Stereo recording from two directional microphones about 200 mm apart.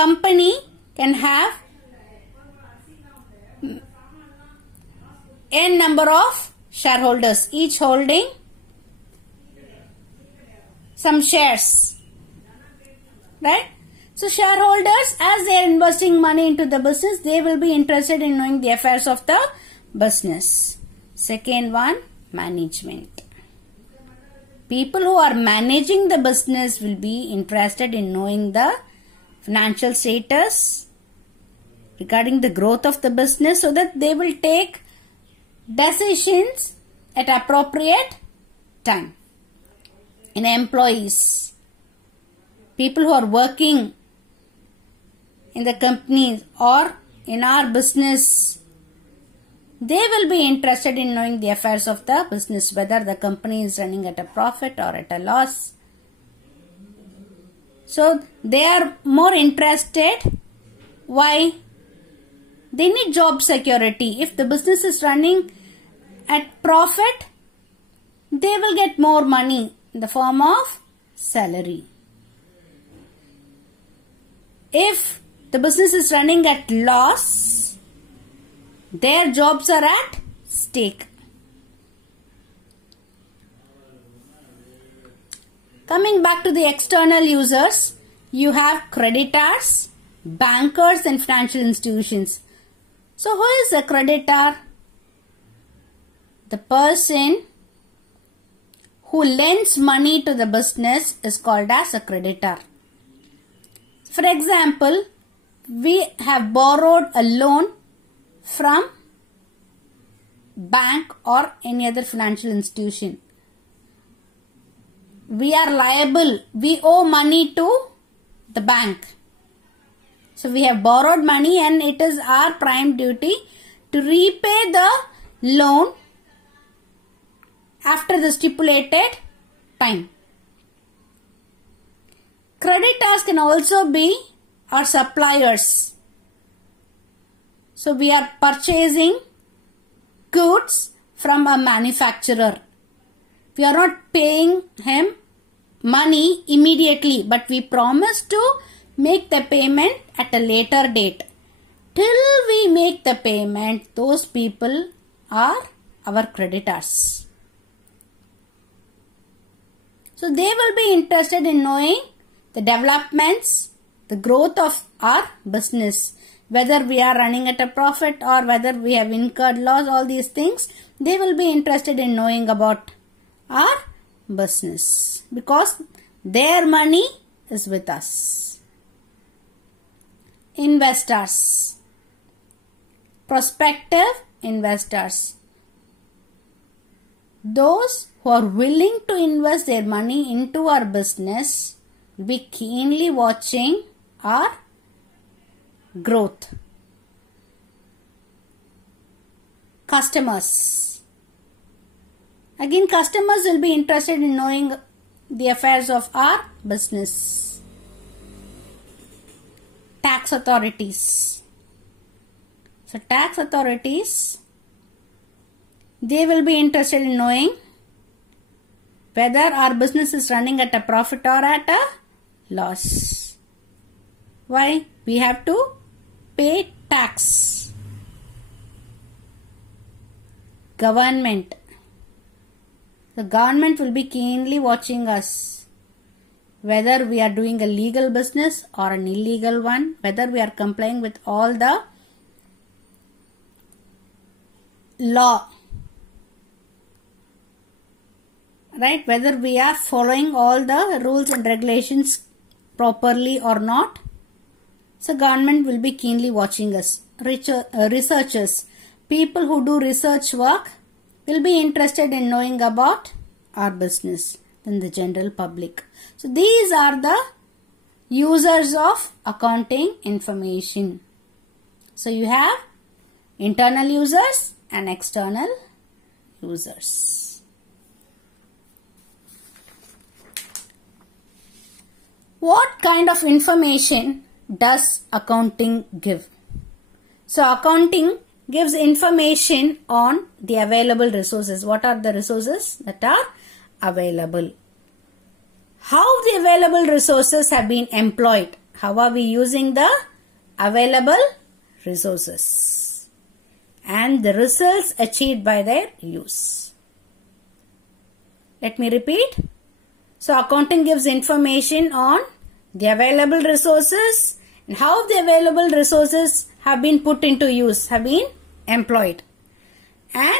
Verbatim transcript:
company can have n number of shareholders, each holding some shares, right? So shareholders, as they are investing money into the business, they will be interested in knowing the affairs of the business. Second one, management. People who are managing the business will be interested in knowing the financial status regarding the growth of the business, so that they will take decisions at appropriate time. In employees, people who are working in the company or in our business, they will be interested in knowing the affairs of the business, whether the company is running at a profit or at a loss. So they are more interested. Why? They need job security. If the business is running at profit, they will get more money in the form of salary. If the business is running at loss, their jobs are at stake. Coming back to the external users, you have creditors, bankers and financial institutions. So who is a creditor? The person who lends money to the business is called as a creditor. For example, we have borrowed a loan from bank or any other financial institution. We are liable. We owe money to the bank. So we have borrowed money and it is our prime duty to repay the loan after the stipulated time. Creditors can also be our suppliers. So we are purchasing goods from a manufacturer. We are not paying him money immediately, but we promise to make the payment at a later date. Till we make the payment, those people are our creditors. So they will be interested in knowing the developments, the growth of our business, whether we are running at a profit or whether we have incurred loss, all these things, they will be interested in knowing about our business because their money is with us. investors, prospective investors, those who are willing to invest their money into our business, be keenly watching our growth. Customers. Again, customers will be interested in knowing the affairs of our business. Tax authorities. So, tax authorities, they will be interested in knowing whether our business is running at a profit or at a loss. Why? We have to pay tax. Government. The government will be keenly watching us, whether we are doing a legal business or an illegal one, whether we are complying with all the law, right? Whether we are following all the rules and regulations properly or not. So government will be keenly watching us. Researchers, people who do research work, will be interested in knowing about our business than the general public. So these are the users of accounting information. So you have internal users and external users. What kind of information does accounting give? So accounting gives information on the available resources. What are the resources that are available? How the available resources have been employed. How are we using the available resources? And the results achieved by their use. Let me repeat. So accounting gives information on the available resources and how the available resources have been put into use, have been employed. And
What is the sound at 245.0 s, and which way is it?
A woman's voice, 25° left (ahead or behind).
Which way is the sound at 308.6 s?
30° left (ahead or behind).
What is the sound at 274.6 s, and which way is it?
A woman's voice, 25° left (ahead or behind).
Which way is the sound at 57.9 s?
30° left (ahead or behind).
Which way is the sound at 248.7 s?
25° left (ahead or behind).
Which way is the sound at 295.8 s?
35° left (ahead or behind).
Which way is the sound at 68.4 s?
25° left (ahead or behind).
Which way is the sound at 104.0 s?
25° left (ahead or behind).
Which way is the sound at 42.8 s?
25° left (ahead or behind).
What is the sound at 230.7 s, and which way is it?
A woman's voice, 30° left (ahead or behind).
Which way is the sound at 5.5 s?
25° left (ahead or behind).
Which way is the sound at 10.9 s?
25° left (ahead or behind).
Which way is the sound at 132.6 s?
25° left (ahead or behind).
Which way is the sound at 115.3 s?
25° left (ahead or behind).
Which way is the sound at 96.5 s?
25° left (ahead or behind).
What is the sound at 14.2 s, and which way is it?
A woman's voice, 25° left (ahead or behind).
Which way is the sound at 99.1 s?
20° left (ahead or behind).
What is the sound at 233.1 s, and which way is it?
A woman's voice, 30° left (ahead or behind).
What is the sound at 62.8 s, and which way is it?
A woman's voice, 25° left (ahead or behind).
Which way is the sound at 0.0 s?
25° left (ahead or behind).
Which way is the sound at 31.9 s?
30° left (ahead or behind).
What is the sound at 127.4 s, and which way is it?
A woman's voice, 25° left (ahead or behind).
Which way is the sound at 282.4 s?
20° left (ahead or behind).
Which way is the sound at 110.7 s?
25° left (ahead or behind).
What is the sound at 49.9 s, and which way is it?
A woman's voice, 25° left (ahead or behind).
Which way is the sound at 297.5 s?
30° left (ahead or behind).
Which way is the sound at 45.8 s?
30° left (ahead or behind).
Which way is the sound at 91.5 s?
25° left (ahead or behind).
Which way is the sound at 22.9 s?
30° left (ahead or behind).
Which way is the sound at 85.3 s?
30° left (ahead or behind).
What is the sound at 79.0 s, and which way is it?
A woman's voice, 30° left (ahead or behind).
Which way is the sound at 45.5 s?
25° left (ahead or behind).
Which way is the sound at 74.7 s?
25° left (ahead or behind).